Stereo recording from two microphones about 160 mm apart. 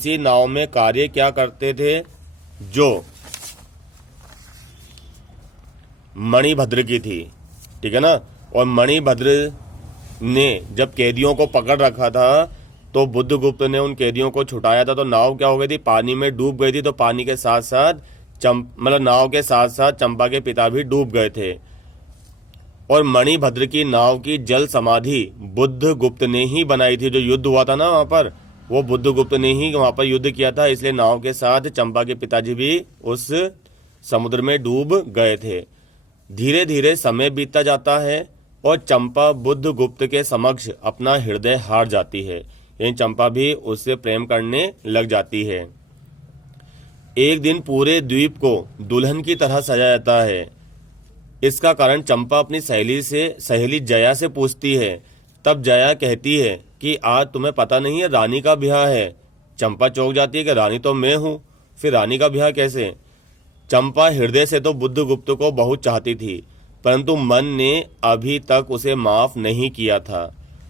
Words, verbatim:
किसी नाव में कार्य क्या करते थे जो मणिभद्र की थी, ठीक है ना। और मणिभद्र ने जब कैदियों को पकड़ रखा था तो बुद्धगुप्त ने उन कैदियों को छुटाया था, तो नाव क्या हो गई थी, पानी में डूब गई थी। तो पानी के साथ साथ चंप मतलब नाव के साथ साथ चंपा के पिता भी डूब गए थे। और मणिभद्र की नाव की जल समाधि बुद्धगुप्त ने ही बनाई थी। जो युद्ध हुआ था ना वहां पर, वो बुद्धगुप्त ने ही वहां पर युद्ध किया था, इसलिए नाव के साथ चंपा के पिताजी भी उस समुद्र में डूब गए थे। धीरे धीरे समय बीतता जाता है और चंपा बुद्धगुप्त के समक्ष अपना हृदय हार जाती है, यानी चंपा भी उससे प्रेम करने लग जाती है। एक दिन पूरे द्वीप को दुल्हन की तरह सजाया जाता है। इसका कारण चंपा अपनी सहेली से सहेली जया से पूछती है। तब जया कहती है कि आज तुम्हें पता नहीं है रानी का ब्याह है। चंपा चौंक जाती है कि रानी तो मैं हूं, फिर रानी का ब्याह कैसे। चंपा हृदय से तो बुद्धगुप्त को बहुत चाहती थी, परंतु मन ने अभी तक उसे माफ नहीं किया था।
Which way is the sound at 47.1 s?
50° right (ahead or behind).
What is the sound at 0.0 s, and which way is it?
A man's voice, 40° right (ahead or behind).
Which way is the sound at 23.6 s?
50° right (ahead or behind).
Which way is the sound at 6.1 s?
55° right (ahead or behind).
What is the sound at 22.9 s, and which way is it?
A man's voice, 55° right (ahead or behind).